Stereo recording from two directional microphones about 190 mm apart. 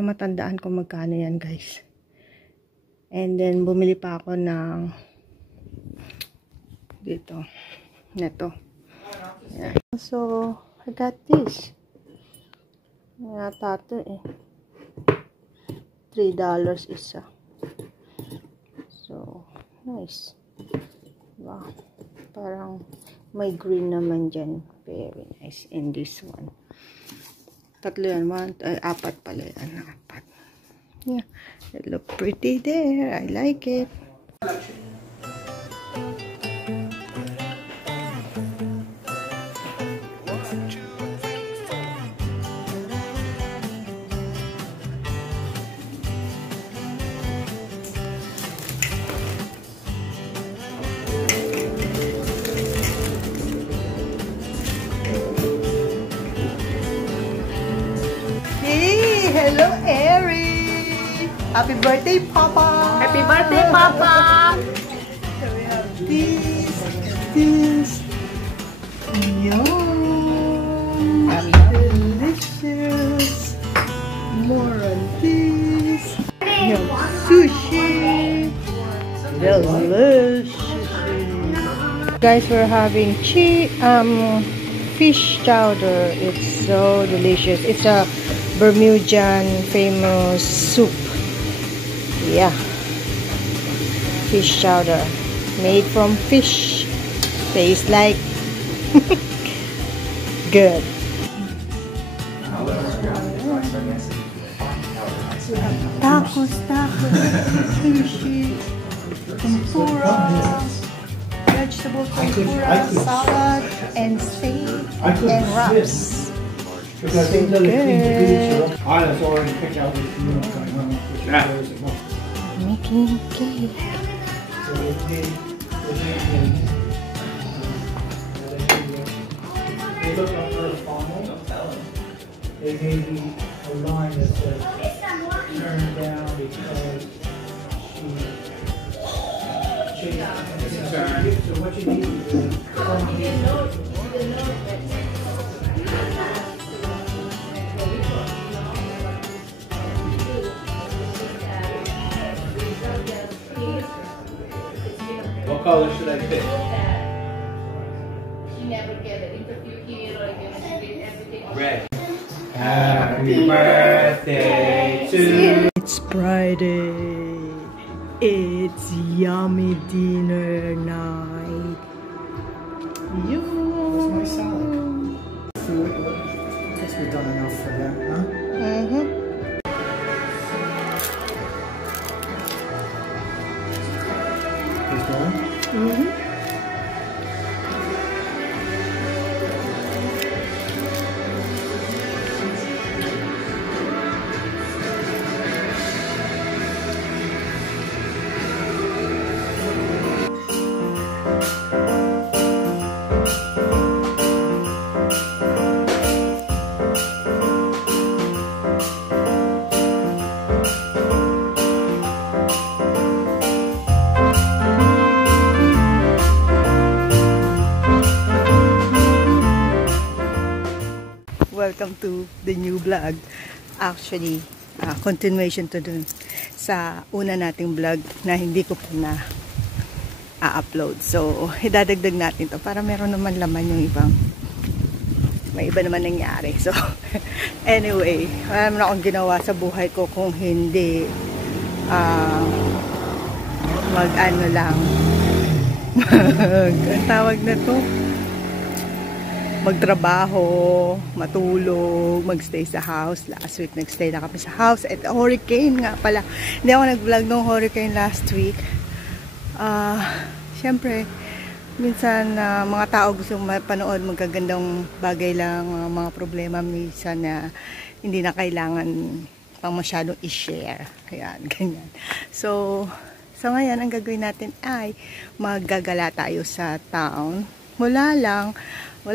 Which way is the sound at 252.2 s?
Centre (ahead or behind).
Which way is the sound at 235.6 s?
Centre (ahead or behind).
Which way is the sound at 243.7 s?
Centre (ahead or behind).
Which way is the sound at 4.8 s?
20° right (ahead or behind).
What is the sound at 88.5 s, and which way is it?
A woman's voice, 5° left (ahead or behind).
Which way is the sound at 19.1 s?
5° left (ahead or behind).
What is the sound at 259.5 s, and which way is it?
A woman's voice, centre (ahead or behind).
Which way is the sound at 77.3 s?
5° right (ahead or behind).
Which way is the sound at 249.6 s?
Centre (ahead or behind).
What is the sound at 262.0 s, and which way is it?
A woman's voice, 5° right (ahead or behind).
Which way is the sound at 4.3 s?
Centre (ahead or behind).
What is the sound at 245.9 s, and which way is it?
Speech, centre (ahead or behind).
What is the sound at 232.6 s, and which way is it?
Speech, 5° left (ahead or behind).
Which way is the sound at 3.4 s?
5° right (ahead or behind).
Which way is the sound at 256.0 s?
5° right (ahead or behind).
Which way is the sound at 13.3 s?
15° right (ahead or behind).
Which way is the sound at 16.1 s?
20° right (ahead or behind).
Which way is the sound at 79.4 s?
10° right (ahead or behind).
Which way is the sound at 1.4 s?
15° right (ahead or behind).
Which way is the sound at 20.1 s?
20° right (ahead or behind).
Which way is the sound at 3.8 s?
20° right (ahead or behind).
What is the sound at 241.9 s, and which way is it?
Speech, centre (ahead or behind).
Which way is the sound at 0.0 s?
5° right (ahead or behind).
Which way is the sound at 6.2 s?
5° right (ahead or behind).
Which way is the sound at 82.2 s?
10° right (ahead or behind).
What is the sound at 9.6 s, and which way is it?
Speech, centre (ahead or behind).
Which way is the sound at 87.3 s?
10° right (ahead or behind).